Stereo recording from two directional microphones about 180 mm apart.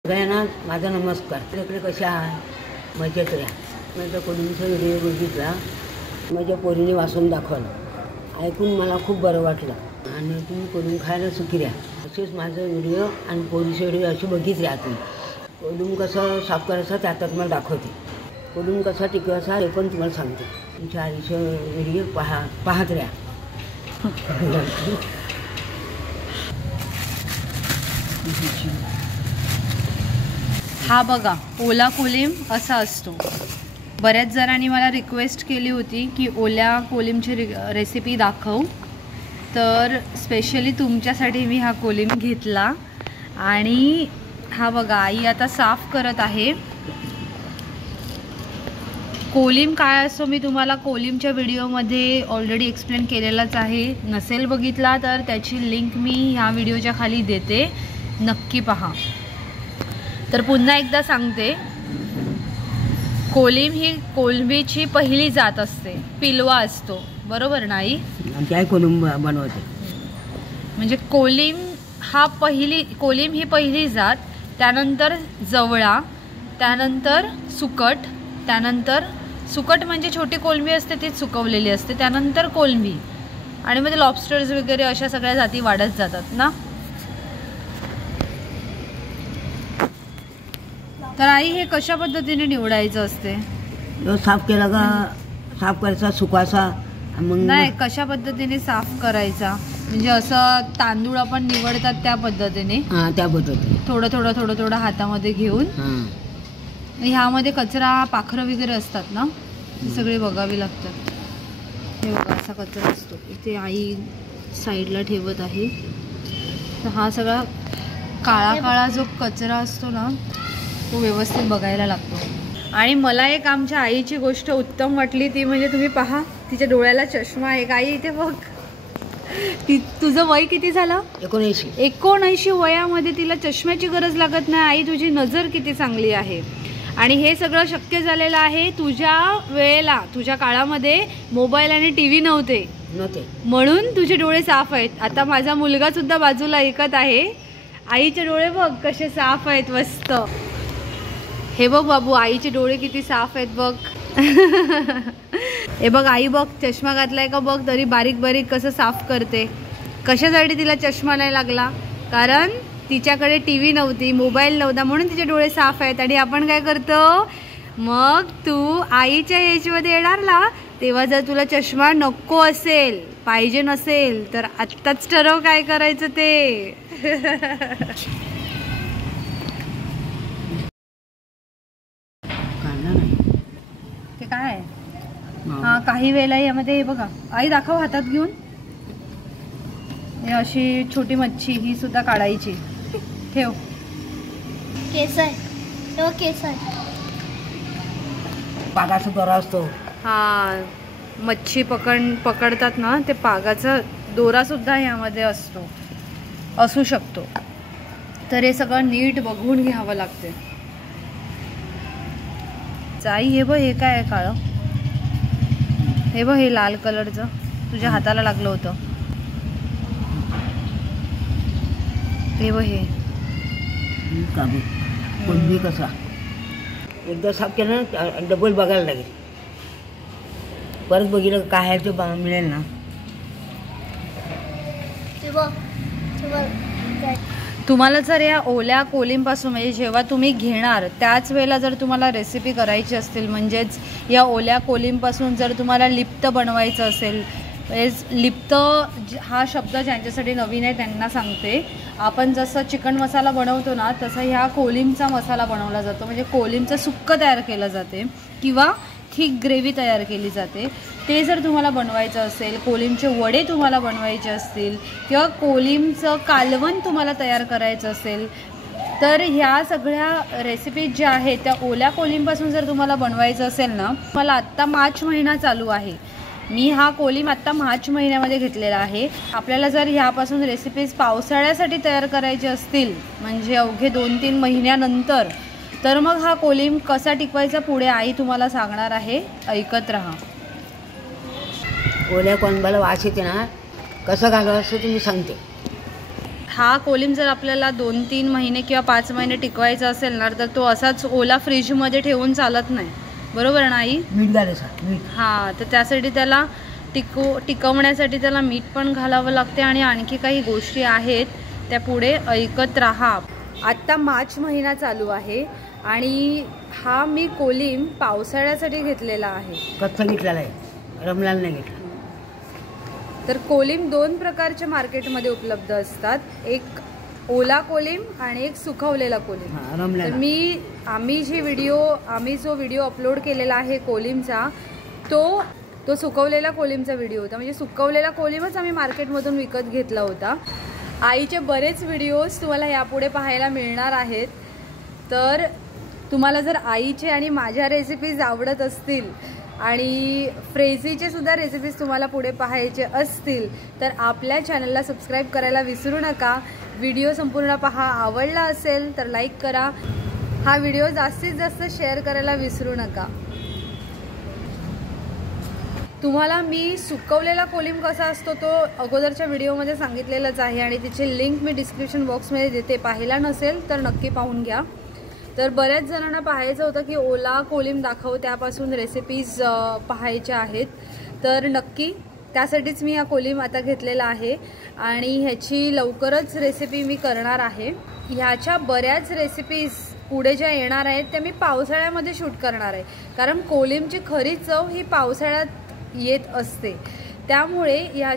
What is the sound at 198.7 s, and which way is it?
Speech, 15° right (ahead or behind).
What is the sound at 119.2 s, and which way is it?
Speech, 15° right (ahead or behind).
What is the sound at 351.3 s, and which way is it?
A woman's voice, 20° right (ahead or behind).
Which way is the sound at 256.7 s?
Centre (ahead or behind).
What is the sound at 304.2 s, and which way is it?
Speech, 15° right (ahead or behind).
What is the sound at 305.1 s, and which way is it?
Speech, centre (ahead or behind).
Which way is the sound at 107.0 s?
10° right (ahead or behind).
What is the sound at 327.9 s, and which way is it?
Speech, 20° right (ahead or behind).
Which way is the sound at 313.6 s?
20° right (ahead or behind).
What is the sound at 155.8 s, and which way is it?
A man's voice, 10° left (ahead or behind).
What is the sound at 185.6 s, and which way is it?
Speech, 10° right (ahead or behind).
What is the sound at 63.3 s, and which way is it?
A woman's voice, 5° right (ahead or behind).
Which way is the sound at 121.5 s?
5° right (ahead or behind).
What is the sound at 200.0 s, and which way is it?
A woman's voice, 5° right (ahead or behind).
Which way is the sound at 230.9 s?
15° right (ahead or behind).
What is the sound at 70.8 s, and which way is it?
A woman's voice, 5° right (ahead or behind).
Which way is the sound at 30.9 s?
5° left (ahead or behind).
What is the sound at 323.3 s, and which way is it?
A woman's voice, 25° right (ahead or behind).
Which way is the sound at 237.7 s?
10° right (ahead or behind).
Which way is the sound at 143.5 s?
25° right (ahead or behind).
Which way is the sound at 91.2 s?
Centre (ahead or behind).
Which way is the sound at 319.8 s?
Centre (ahead or behind).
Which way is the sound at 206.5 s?
5° right (ahead or behind).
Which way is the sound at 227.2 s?
15° right (ahead or behind).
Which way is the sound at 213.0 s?
5° right (ahead or behind).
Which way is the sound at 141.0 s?
25° right (ahead or behind).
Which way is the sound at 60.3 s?
5° right (ahead or behind).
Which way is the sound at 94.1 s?
5° right (ahead or behind).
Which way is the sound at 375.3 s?
25° right (ahead or behind).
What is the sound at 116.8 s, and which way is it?
Speech, 5° right (ahead or behind).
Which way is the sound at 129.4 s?
15° right (ahead or behind).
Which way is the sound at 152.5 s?
5° left (ahead or behind).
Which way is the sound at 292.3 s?
10° right (ahead or behind).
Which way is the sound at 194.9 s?
30° right (ahead or behind).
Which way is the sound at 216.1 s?
Centre (ahead or behind).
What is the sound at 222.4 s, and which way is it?
Speech, centre (ahead or behind).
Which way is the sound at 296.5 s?
Centre (ahead or behind).